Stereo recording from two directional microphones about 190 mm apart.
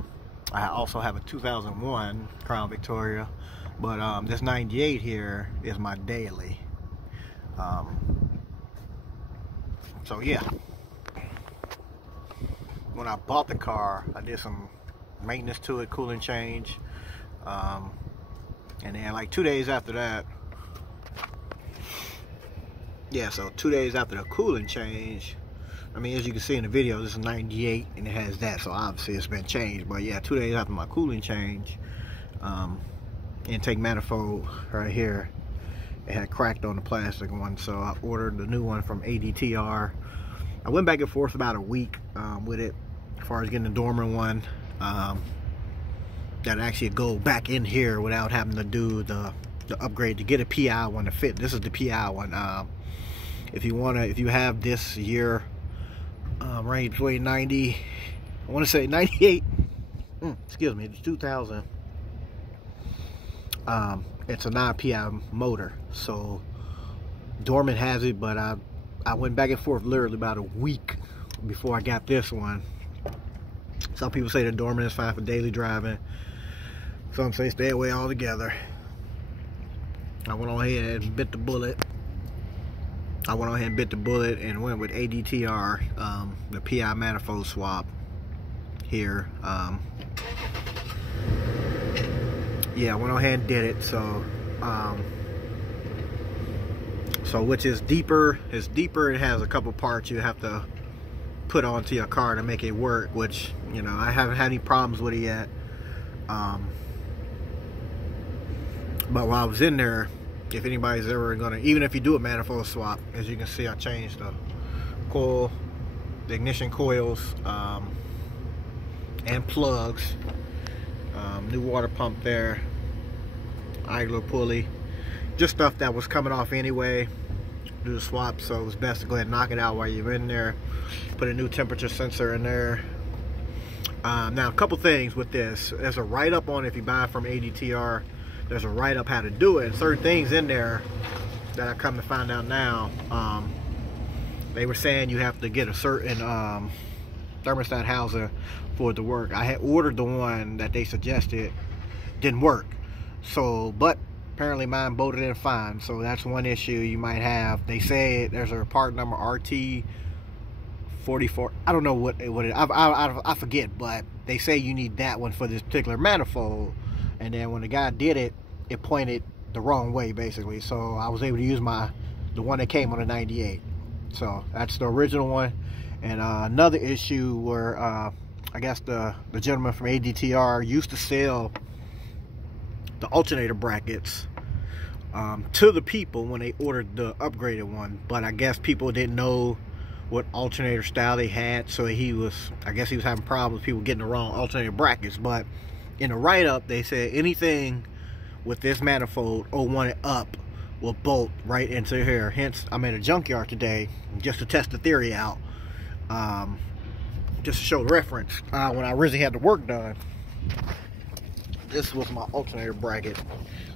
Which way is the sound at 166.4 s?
5° left (ahead or behind).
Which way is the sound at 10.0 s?
Centre (ahead or behind).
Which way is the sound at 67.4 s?
5° left (ahead or behind).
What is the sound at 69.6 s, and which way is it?
Speech, 25° left (ahead or behind).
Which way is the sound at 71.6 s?
10° left (ahead or behind).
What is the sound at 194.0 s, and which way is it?
Speech, 10° left (ahead or behind).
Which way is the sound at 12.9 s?
Centre (ahead or behind).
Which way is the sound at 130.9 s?
Centre (ahead or behind).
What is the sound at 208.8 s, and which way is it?
Speech, 5° left (ahead or behind).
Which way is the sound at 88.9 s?
Centre (ahead or behind).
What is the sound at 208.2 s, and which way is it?
Speech, 10° right (ahead or behind).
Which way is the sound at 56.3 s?
15° left (ahead or behind).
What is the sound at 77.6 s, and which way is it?
Speech, centre (ahead or behind).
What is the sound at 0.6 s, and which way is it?
Speech, 10° right (ahead or behind).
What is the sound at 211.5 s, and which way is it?
Speech, centre (ahead or behind).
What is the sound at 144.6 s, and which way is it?
Speech, 10° right (ahead or behind).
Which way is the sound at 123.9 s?
5° right (ahead or behind).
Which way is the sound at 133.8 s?
5° right (ahead or behind).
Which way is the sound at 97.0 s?
10° right (ahead or behind).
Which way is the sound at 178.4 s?
Centre (ahead or behind).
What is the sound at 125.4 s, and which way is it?
A man's voice, 15° right (ahead or behind).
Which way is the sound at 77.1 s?
15° right (ahead or behind).